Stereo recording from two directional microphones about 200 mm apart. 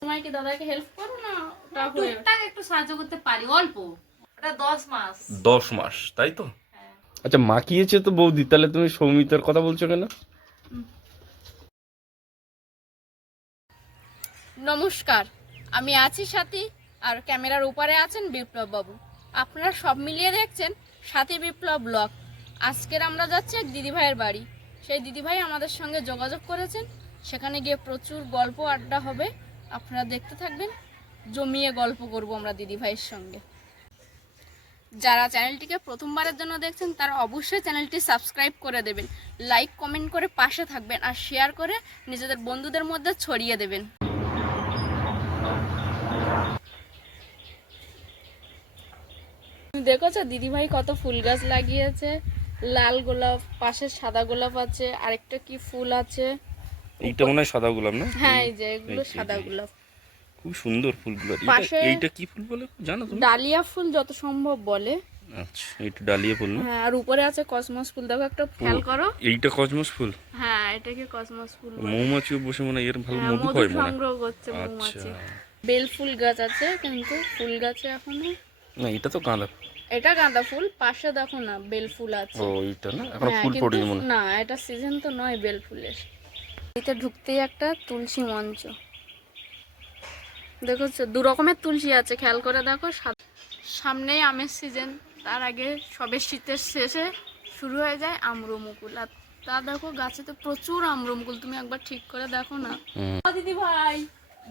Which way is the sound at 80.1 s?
30° right (ahead or behind).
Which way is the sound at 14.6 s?
25° left (ahead or behind).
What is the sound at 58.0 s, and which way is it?
A woman's voice, 20° right (ahead or behind).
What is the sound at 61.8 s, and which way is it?
Speech, centre (ahead or behind).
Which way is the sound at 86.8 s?
Centre (ahead or behind).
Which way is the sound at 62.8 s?
Centre (ahead or behind).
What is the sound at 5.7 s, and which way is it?
Speech, 5° right (ahead or behind).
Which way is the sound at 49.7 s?
20° right (ahead or behind).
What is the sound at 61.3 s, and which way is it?
A woman's voice, 20° right (ahead or behind).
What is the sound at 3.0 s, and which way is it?
A woman's voice, 35° left (ahead or behind).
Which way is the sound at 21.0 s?
25° left (ahead or behind).